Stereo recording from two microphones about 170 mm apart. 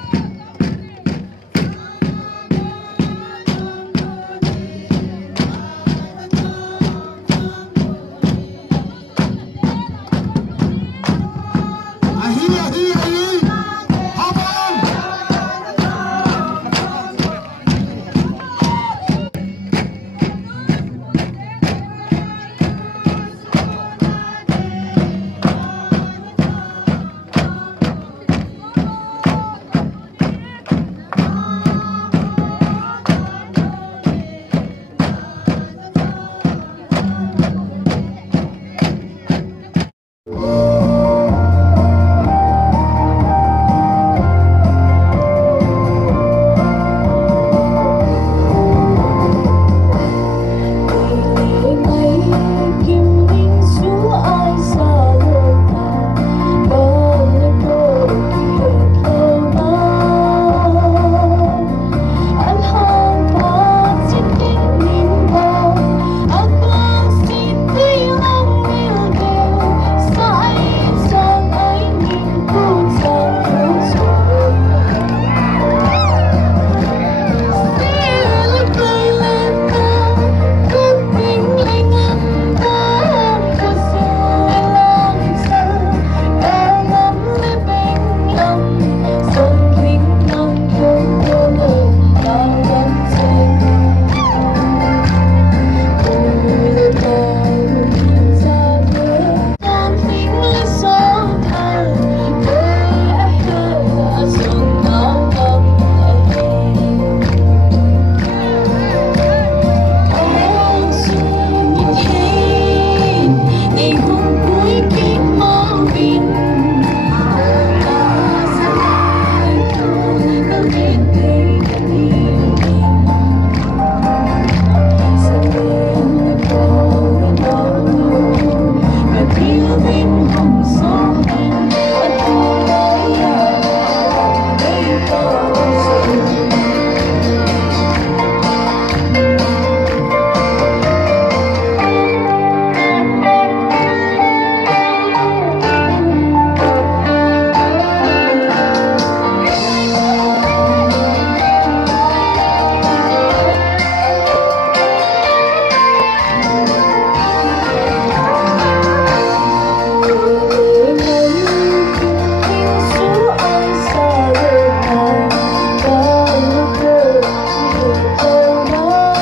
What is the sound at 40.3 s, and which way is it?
Music, 15° left (ahead or behind).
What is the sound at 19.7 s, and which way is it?
Music, 60° right (ahead or behind).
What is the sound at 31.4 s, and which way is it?
Music, 25° right (ahead or behind).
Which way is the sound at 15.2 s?
30° right (ahead or behind).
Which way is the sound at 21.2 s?
60° right (ahead or behind).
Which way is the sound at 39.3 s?
55° right (ahead or behind).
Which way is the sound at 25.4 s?
40° right (ahead or behind).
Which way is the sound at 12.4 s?
20° left (ahead or behind).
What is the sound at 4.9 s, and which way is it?
Music, 30° left (ahead or behind).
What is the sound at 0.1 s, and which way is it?
Music, 60° left (ahead or behind).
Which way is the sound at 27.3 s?
Centre (ahead or behind).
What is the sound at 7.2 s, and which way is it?
Music, 35° left (ahead or behind).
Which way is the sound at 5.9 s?
45° left (ahead or behind).